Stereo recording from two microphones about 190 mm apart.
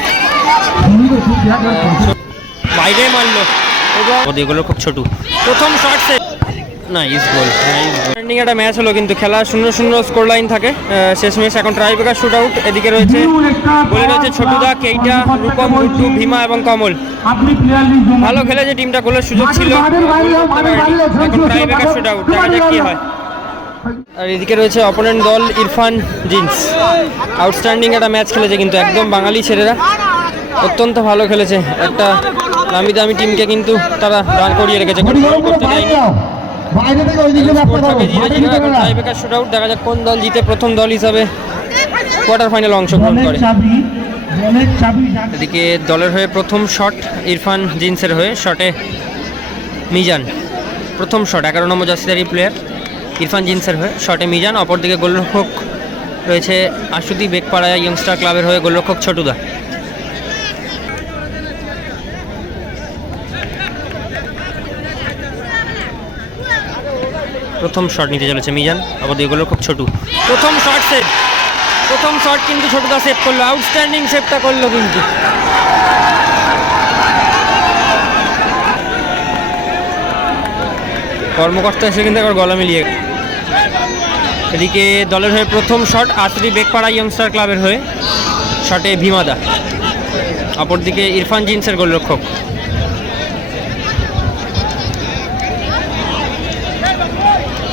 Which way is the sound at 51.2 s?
Centre (ahead or behind).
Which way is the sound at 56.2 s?
Centre (ahead or behind).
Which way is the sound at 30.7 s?
Centre (ahead or behind).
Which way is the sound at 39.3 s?
5° right (ahead or behind).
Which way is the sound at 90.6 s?
Centre (ahead or behind).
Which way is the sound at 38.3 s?
Centre (ahead or behind).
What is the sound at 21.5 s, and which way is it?
Speech, 5° right (ahead or behind).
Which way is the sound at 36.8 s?
65° right (ahead or behind).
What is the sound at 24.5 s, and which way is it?
A man's voice, centre (ahead or behind).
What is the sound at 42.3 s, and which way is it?
Speech, centre (ahead or behind).